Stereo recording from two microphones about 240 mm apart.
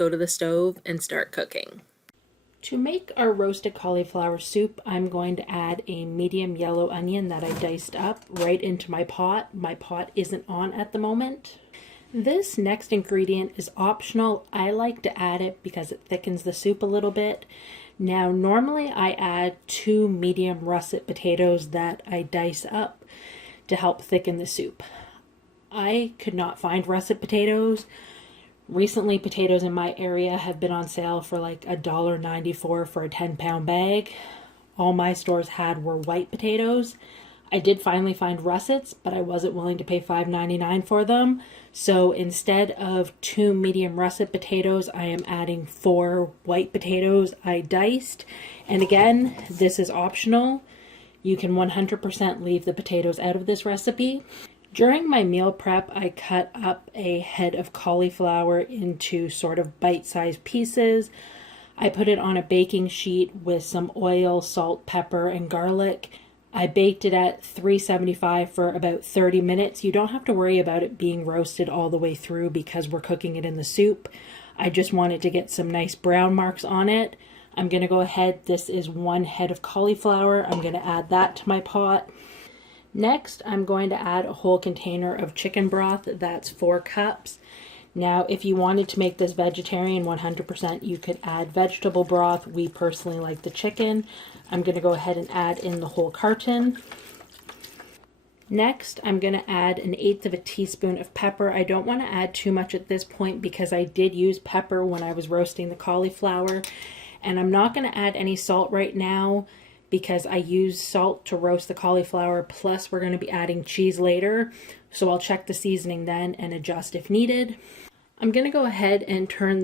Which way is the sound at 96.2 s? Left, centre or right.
Left.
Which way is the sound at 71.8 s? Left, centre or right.
Left.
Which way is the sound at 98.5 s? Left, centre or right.
Left.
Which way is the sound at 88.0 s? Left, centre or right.
Left.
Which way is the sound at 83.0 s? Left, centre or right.
Centre.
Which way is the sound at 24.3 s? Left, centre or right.
Left.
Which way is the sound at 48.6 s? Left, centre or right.
Left.